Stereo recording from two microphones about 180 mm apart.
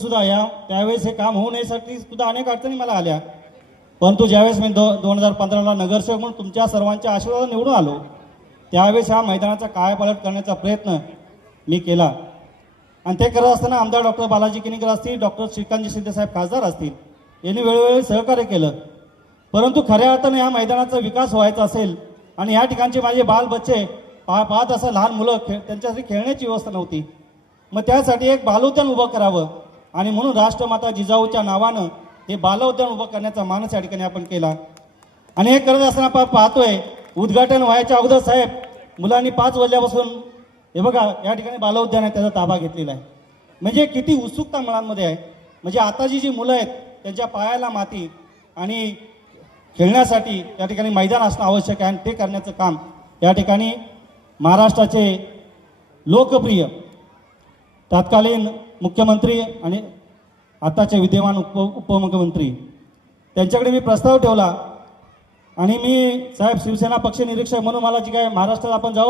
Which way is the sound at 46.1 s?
25° right (ahead or behind).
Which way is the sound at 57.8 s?
25° right (ahead or behind).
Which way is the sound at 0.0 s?
25° right (ahead or behind).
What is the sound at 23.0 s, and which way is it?
A man's voice, 25° right (ahead or behind).